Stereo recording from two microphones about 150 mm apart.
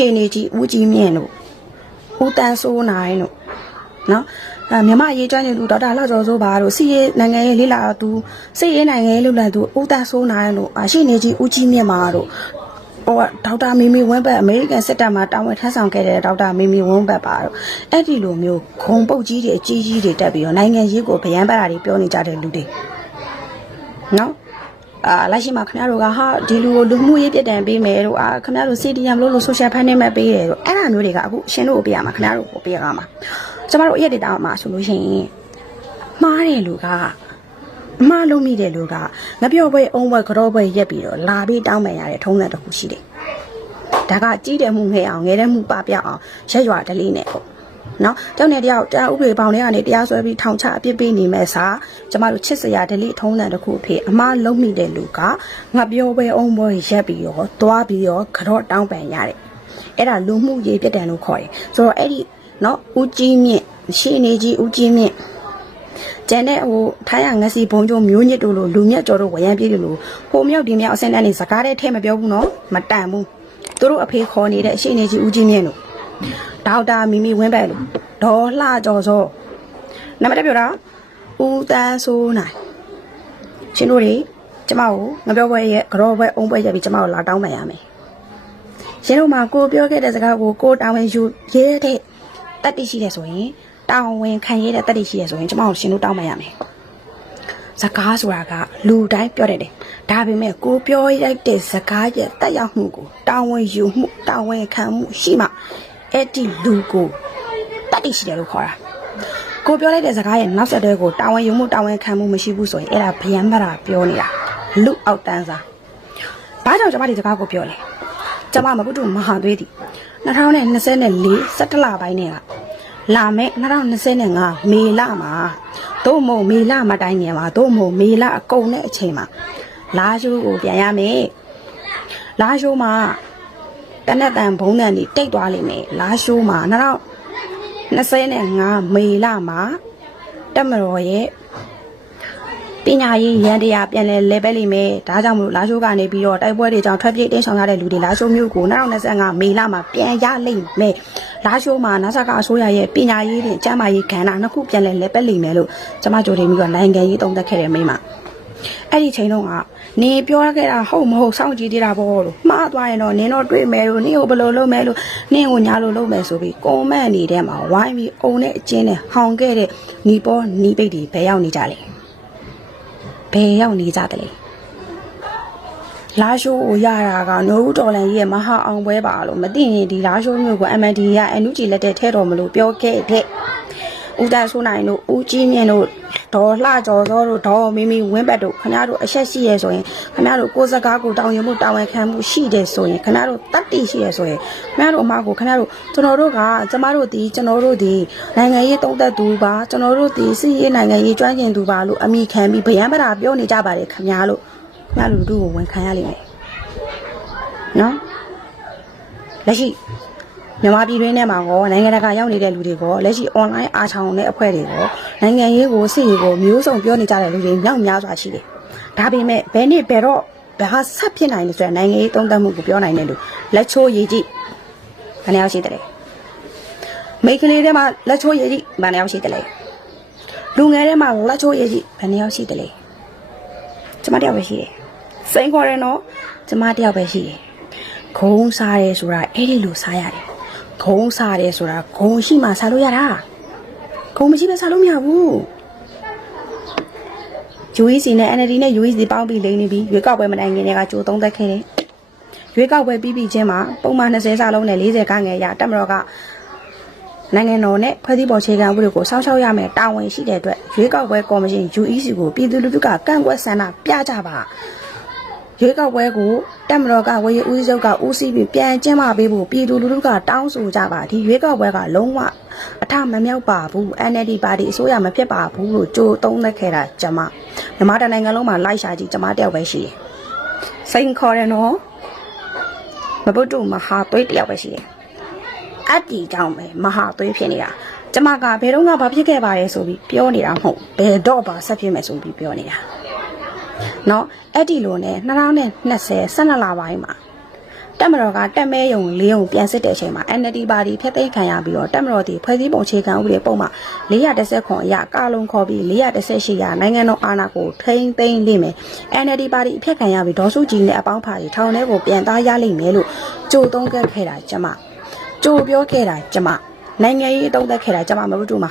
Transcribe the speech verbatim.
နေကြီးဦးကြီးမြင့်တို့ဦးတန်းစိုးနိုင်တို့နော်အဲမြန်မာရေးကျွမ်းကျင်သူဒေါက်တာလှကျော်စိုးပါတို့စီရေးနိုင်ငံရေးလေးလာသူစီရေးနိုင်ငံရေးလှုပ်လှန်သူဦးတန်းစိုးနိုင်တို့ရှိနေကြီးဦးကြီးမြင့်ပါတို့ဟိုဒေါက်တာမီမီဝင်းဘတ်အမေရိကန်စစ်တပ်မှာတာဝန်ထမ်းဆောင်ခဲ့တဲ့ဒေါက်တာမီမီဝင်းဘတ်ပါတော့အဲ့ဒီလိုမျိုးခုံပုတ်ကြီးတွေအကြီးကြီးတွေတက်ပြီးတော့နိုင်ငံရေးကိုဗျံပတ်တာတွေပြောနေကြတဲ့လူတွေနော်အာလက်ရှိမှာခင်ဗျားတို့ကဟာဒီလူကိုလူမှုရေးပြည့်တန်ပေးမယ်တို့အာခင်ဗျားတို့ စီ ဒီ အမ် လို့လို့ social punishment ပေးတယ်တို့အဲ့ဒါမျိုးတွေကအခုရှင်တို့ကိုပြရမှာခင်ဗျားတို့ကိုပြရမှာကျမတို့အရက်ဒေတာမှာဆိုလို့ရှိရင်မှားတယ်လူကအမှားလုံးမိတယ်လူကငပြောပွဲအုံးပွဲကြောပွဲရက်ပြီးတော့လာပြီးတောင်းပန်ရတဲ့ထုံးစံတစ်ခုရှိတယ်ဒါကကြီးတယ်မှုငယ်အောင်ငယ်တဲ့မှုပပြအောင်ရက်ရွာတလေးနဲ့ပေါ့နော်တောင်းနေတယောက်တရားဥပဒေပေါင်းတွေကနေတရားစွဲပြီးထောင်ချအပြစ်ပေးနေမဲ့စာကျမတို့ချစ်စရာဒလိထုံးစံတစ်ခုအဖြစ်အမှားလုံးမိတဲ့လူကငပြောပွဲအုံးပွဲရက်ပြီးတော့သွားပြီးတော့ကြောတောင်းပန်ရတယ်အဲ့ဒါလူမှုရေးပြည့်တယ်လို့ခေါ်တယ်ဆိုတော့အဲ့ဒီနော်ဦးကြီးမြင့်ရှင်းနေကြီးဦးကြီးမြင့်ကျန်တဲ့ဟိုထိုင်းရငစီဘုံကျုံမျိုးညစ်တို့လိုလူမြတ်ကျော်တို့ဝရမ်းပြေးလို့ဟိုမြောက်ဒီမြောက်အစင်းတန်းနေစကားတဲ့ထဲမပြောဘူးနော်မတန်ဘူးသူတို့အဖေခေါ်နေတဲ့အရှိနေကြီးဦးကြီးမြင့်တို့ဒေါက်တာမီမီဝင်းပဲလို့ဒေါ်လှကျော်စောနံပါတ်ပြောတာဦးတန်းစိုးနိုင်ရှင်တို့တွေကျမကိုငပြောပွဲရဲ့ကြောပွဲအုံးပွဲရက်ပြီးကျမကိုလာတောင်းပန်ရမယ်ရှင်တို့မှာကိုပြောခဲ့တဲ့စကားကိုကိုတောင်းဝင်ယူရဲတဲ့တတ်သိရှိတယ်ဆိုရင်တောင်းဝင်ခံရတဲ့တတ်သိရှိရဆိုရင်ကျမတို့ရှင်တို့တောင်းပန်ရမယ်စကားဆိုတာကလူတိုင်းပြောတတ်တယ်ဒါပေမဲ့ကိုပြောရိုက်တဲ့စကားရဲ့တက်ရောက်မှုကိုတောင်းဝင်ယူမှုတောင်းဝင်ခံမှုရှိမှအဲ့ဒီလူကိုတတ်သိရှိတယ်လို့ခေါ်တာကိုပြောလိုက်တဲ့စကားရဲ့နောက်ဆက်တွဲကိုတောင်းဝင်ယူမှုတောင်းဝင်ခံမှုမရှိဘူးဆိုရင်အဲ့ဒါဗျံမတာပြောနေတာလူအောက်တန်းစားဘာကြောင့်ကျမဒီစကားကိုပြောလဲကျမမပုတုမဟာသွေးသည်၂၀၂၄ စက်တလပိုင်းနဲ့ကလာမယ့်၂၀၂၅မေလမှာသို့မဟုတ်မေလမတိုင်းနေမှာသို့မဟုတ်မေလအကုန်တဲ့အချိန်မှာလာရှိုးကိုပြန်ရမယ်လာရှိုးမှာတနက်တန်ဘုံတန်တွေတိတ်သွားလိမ့်မယ်လာရှိုးမှာ၂၀၂၅မေလမှာတက်မတော်ရဲ့ပညာရေးရန်တရားပြန်လဲလဲပဲလိမ့်မယ်ဒါကြောင့်မလို့လာရှိုးကနေပြီးတော့တိုက်ပွဲတွေကြောင့်ထွက်ပြေးတင်းဆောင်ရတဲ့လူတွေလာရှိုးမြို့ကို၂၀၂၅မေလမှာပြန်ရလိမ့်မယ်လာရှိုးမှာနာဆာကအစိုးရရဲ့ပညာရေးနဲ့ကျန်းမာရေးကဏ္ဍနှစ်ခုပြန်လဲလဲပဲလိမ့်မယ်လို့ကျမကြိုတင်ပြီးတော့နိုင်ငံရေးတုံးသက်ခဲ့တဲ့မိမအဲ့ဒီချိန်တုန်းကနေပြောခဲ့တာဟုတ်မဟုတ်စောင့်ကြည့်သေးတာပေါ့လို့မှားသွားရင်တော့နင်းတော့တွေ့မယ်လို့နင်းကိုဘယ်လိုလုပ်မယ်လို့နင်းကိုညာလို့လုပ်မယ်ဆိုပြီးကွန်မန့်နေတဲ့မှာဝိုင်းပြီးအုံနဲ့အကျင်းနဲ့ဟောင်ခဲ့တဲ့နီပေါ်နီပိတ်တွေဘယ်ရောက်နေကြလဲ ဘယ်ရောက်နေကြတယ်လဲလားရှိုးကိုရတာကနိုးတော်လန်ရဲ့မဟာအောင်ပွဲပါလို့မသိရင်ဒီလားရှိုးမျိုးကို M N D ရ N U G လက်တဲ့ထဲတော်မလို့ပြောခဲ့တဲ့ဦးတန်းဆိုးနိုင်တို့ဦးကြီးမြင့်တို့ဒေါ်လှကျော်စောတို့ဒေါ်မီမီဝင်းဘက်တို့ခင်ဗျားတို့အဆက်ရှိရဲဆိုရင်ခင်ဗျားတို့ကိုယ်စကားကိုတောင်းရင်မှုတာဝန်ခံမှုရှိတယ်ဆိုရင်ခင်ဗျားတို့တတ်သိရှိရဲဆိုရင်ခင်ဗျားတို့အမကိုခင်ဗျားတို့ကျွန်တော်တို့ကကျမတို့ဒီကျွန်တော်တို့ဒီနိုင်ငံရေးတုံးသက်သူပါကျွန်တော်တို့ဒီစီးရေးနိုင်ငံရေးကျွမ်းကျင်သူပါလို့အမိခံပြီးဗျံပရာပြောနေကြပါတယ်ခင်ဗျားလို့ခင်ဗျားတို့တို့ကိုဝန်ခံရလိမ့်မယ်နော်လက်ရှိမြန်မာပြည်တွင်းထဲမှာကောနိုင်ငံတကာရောက်နေတဲ့လူတွေကိုလက်ရှိ online အားချောင်းတဲ့အဖွဲ့တွေကိုနိုင်ငံရေးကိုစစ်ရေးကိုမျိုးစုံပြောနေကြတဲ့လူတွေမြောက်များစွာရှိတယ်။ဒါပေမဲ့ဘယ်နှစ်ဘယ်တော့ဘာဆက်ဖြစ်နိုင်လဲဆိုရင်နိုင်ငံရေးသုံးသပ်မှုကိုပြောနိုင်တယ်လို့လက်ချိုးရည်ကြည့်ဘယ်နှယောက်ရှိတယ်လဲ။မိတ်ကလေးတွေမှာလက်ချိုးရည်ကြည့်ဘယ်နှယောက်ရှိတယ်လဲ။လူငယ်တွေမှာလက်ချိုးရည်ကြည့်ဘယ်နှယောက်ရှိတယ်လဲ။ကျမတယောက်ပဲရှိတယ်။စိန်ခေါ်တယ်နော်ကျမတယောက်ပဲရှိတယ်။ခုံးစားရဲဆိုတာအဲ့ဒီလိုစားရတယ်။ခုံးစားရဲဆိုတာခုံးရှိမှစားလို့ရတာခုံးမရှိပဲစားလို့မရဘူး U E C နဲ့ N L D နဲ့ U E C ပေါင်းပြီးလိမ့်နေပြီရွေးကောက်ပွဲမတိုင်ခင်တည်းကကြိုးသုံးသက်ခဲ့တယ်ရွေးကောက်ပွဲပြီးပြီးချင်းမှာပုံမှန်နှစ်ဆယ်စာလုံးနဲ့၄၀ခန့်ငယ်ရတက်မတော်ကနိုင်ငံတော်နဲ့ဖွဲ့စည်းပုံအခြေခံဥပဒေကိုစောင့်ရှောက်ရမယ်တာဝန်ရှိတဲ့အတွက်ရွေးကောက်ပွဲကော်မရှင် U E C ကိုပြည်သူလူထုကကန့်ကွက်ဆန္ဒပြကြပါရွေးကောက်ပွဲကိုတက်မတော်ကဝေဦးစီးချုပ်ကဦးစီးပြီးပြန်ကျင်းပပေးဖို့ပြည်သူလူထုကတောင်းဆိုကြပါဒီရွေးကောက်ပွဲကလုံးဝအထမမြောက်ပါဘူး N L D ပါတီအစိုးရမဖြစ်ပါဘူးလို့ကြိုးသုံးသက်ခဲ့တာကျမမြန်မာတိုင်းနိုင်ငံလုံးမှာလိုက်ရှာကြည့်ကျမတယောက်ပဲရှိတယ်စိန်ခေါ်တယ်နော်မဘုဒ္ဓမဟာသွေးတယောက်ပဲရှိတယ်အတ္တိကြောင့်ပဲမဟာသွေးဖြစ်နေတာကျမကဘယ်တော့မှဘာဖြစ်ခဲ့ပါလဲဆိုပြီးပြောနေတာမဟုတ်ဘယ်တော့ပါဆက်ဖြစ်မယ်ဆိုပြီးပြောနေတာနော်အဲ့ဒီလိုနဲ့၂၀၂၀ ၁၂လပိုင်းမှာတက်မတော်ကတက်မဲယုံလေးယုံပြန်စစ်တဲ့အချိန်မှာ N L D ပါတီဖျက်သိမ်းခံရပြီးတော့တက်မတော်တီဖွဲ့စည်းပုံအခြေခံဥပဒေပုံမှာ၄၁၀ခွန်အရကာလုံခေါ်ပြီး၄၁၈ရနိုင်ငံတော်အာဏာကိုထိန်းသိမ်းလိမ့်မယ် N L D ပါတီအဖျက်ခံရပြီးဒေါ်စုကြည်နဲ့အပေါင်းဖာတွေထောင်ထဲကိုပြန်သားရလိမ့်မယ်လို့ကြိုးသုံးခဲ့ခဲ့တာကျမကြိုးပြောခဲ့တာကျမနိုင်ငံရေးအတုံးသက်ခဲ့တာကျမမဟုတ်ဘူး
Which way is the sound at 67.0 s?
20° left (ahead or behind).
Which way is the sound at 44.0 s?
20° left (ahead or behind).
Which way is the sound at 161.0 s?
Centre (ahead or behind).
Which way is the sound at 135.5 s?
Centre (ahead or behind).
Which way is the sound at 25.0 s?
20° left (ahead or behind).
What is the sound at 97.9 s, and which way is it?
Speech, 25° left (ahead or behind).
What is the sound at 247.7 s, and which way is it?
A woman's voice, 20° left (ahead or behind).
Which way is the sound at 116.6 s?
20° left (ahead or behind).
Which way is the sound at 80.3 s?
10° left (ahead or behind).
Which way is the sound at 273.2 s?
20° left (ahead or behind).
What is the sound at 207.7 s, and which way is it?
Speech, 20° left (ahead or behind).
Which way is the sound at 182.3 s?
20° left (ahead or behind).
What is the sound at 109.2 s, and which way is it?
Chuckle, 20° left (ahead or behind).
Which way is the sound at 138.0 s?
20° left (ahead or behind).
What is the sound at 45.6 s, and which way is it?
Speech, 20° left (ahead or behind).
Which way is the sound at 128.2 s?
15° left (ahead or behind).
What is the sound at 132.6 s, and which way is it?
Speech, 20° left (ahead or behind).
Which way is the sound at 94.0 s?
Centre (ahead or behind).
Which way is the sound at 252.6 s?
20° left (ahead or behind).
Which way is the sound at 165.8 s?
20° left (ahead or behind).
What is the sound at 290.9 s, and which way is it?
A woman's voice, 20° left (ahead or behind).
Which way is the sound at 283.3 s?
20° left (ahead or behind).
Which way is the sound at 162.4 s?
20° left (ahead or behind).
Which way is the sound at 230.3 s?
20° left (ahead or behind).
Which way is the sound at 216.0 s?
20° left (ahead or behind).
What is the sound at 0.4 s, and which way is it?
A woman's voice, 20° left (ahead or behind).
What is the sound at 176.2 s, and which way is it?
Speech, 20° left (ahead or behind).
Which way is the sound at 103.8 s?
20° left (ahead or behind).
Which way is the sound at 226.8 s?
20° left (ahead or behind).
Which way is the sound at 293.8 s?
20° left (ahead or behind).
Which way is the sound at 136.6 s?
20° left (ahead or behind).